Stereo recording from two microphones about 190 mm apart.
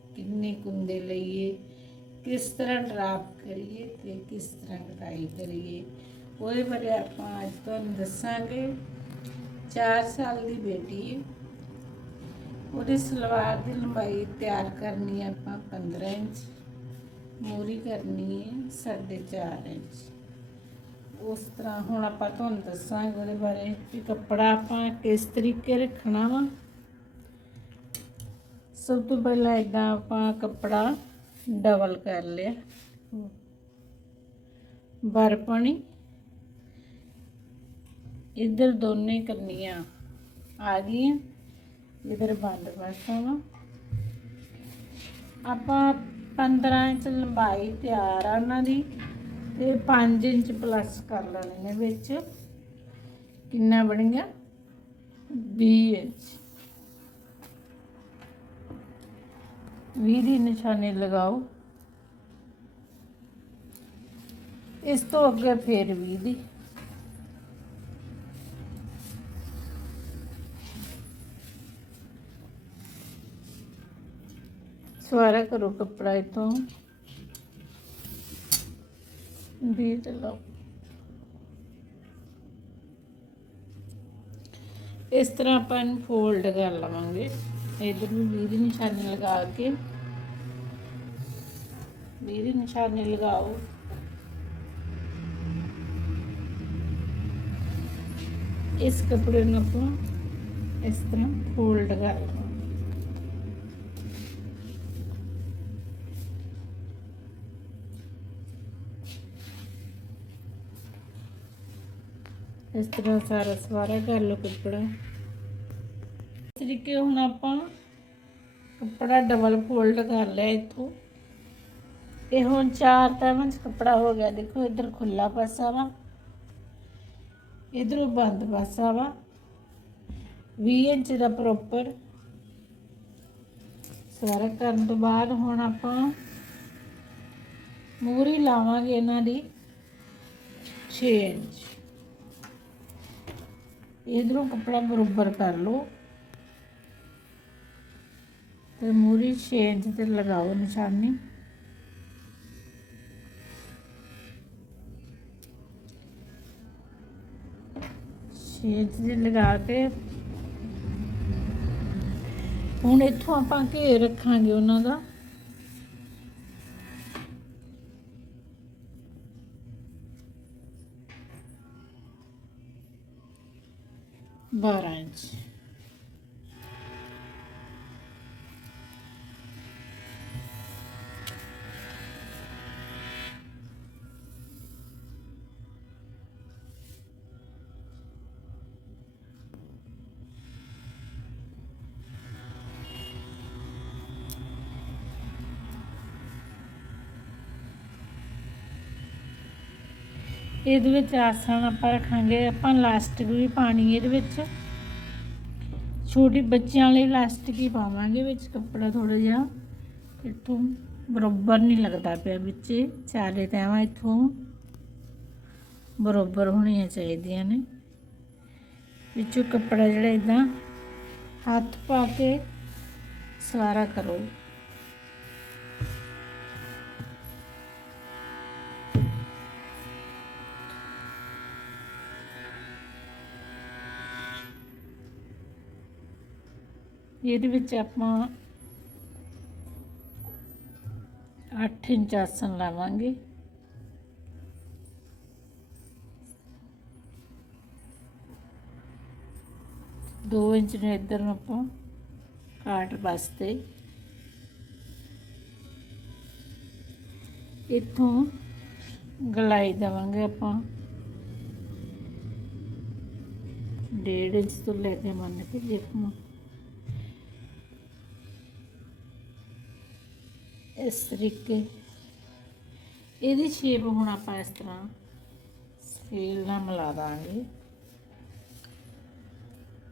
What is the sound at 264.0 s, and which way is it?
A woman's voice, 10° left (ahead or behind).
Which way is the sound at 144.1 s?
20° left (ahead or behind).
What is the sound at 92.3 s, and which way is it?
A woman's voice, 40° left (ahead or behind).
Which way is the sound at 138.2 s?
25° left (ahead or behind).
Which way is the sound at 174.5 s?
25° left (ahead or behind).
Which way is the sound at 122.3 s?
10° left (ahead or behind).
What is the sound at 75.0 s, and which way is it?
A woman's voice, 15° left (ahead or behind).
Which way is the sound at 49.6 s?
20° left (ahead or behind).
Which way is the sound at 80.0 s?
20° left (ahead or behind).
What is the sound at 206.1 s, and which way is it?
A woman's voice, 5° right (ahead or behind).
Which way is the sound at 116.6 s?
25° left (ahead or behind).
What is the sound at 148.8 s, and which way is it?
A woman's voice, 20° left (ahead or behind).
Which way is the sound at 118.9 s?
25° left (ahead or behind).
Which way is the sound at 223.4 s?
Centre (ahead or behind).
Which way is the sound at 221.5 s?
20° left (ahead or behind).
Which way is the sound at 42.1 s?
20° left (ahead or behind).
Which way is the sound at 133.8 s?
55° left (ahead or behind).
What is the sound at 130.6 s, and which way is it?
A woman's voice, 25° left (ahead or behind).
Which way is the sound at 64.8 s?
15° left (ahead or behind).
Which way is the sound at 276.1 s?
25° left (ahead or behind).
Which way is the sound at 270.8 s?
20° left (ahead or behind).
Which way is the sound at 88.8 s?
25° left (ahead or behind).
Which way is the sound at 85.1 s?
30° left (ahead or behind).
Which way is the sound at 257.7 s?
15° left (ahead or behind).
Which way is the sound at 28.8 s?
15° left (ahead or behind).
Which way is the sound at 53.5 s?
15° left (ahead or behind).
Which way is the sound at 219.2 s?
5° right (ahead or behind).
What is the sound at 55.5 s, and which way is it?
A woman's voice, 20° left (ahead or behind).